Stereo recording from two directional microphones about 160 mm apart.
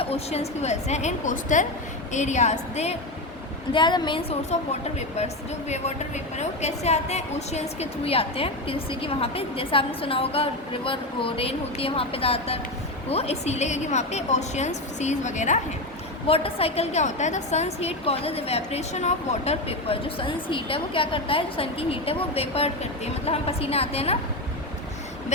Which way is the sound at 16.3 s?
35° left (ahead or behind).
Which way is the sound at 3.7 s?
30° left (ahead or behind).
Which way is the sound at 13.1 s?
40° left (ahead or behind).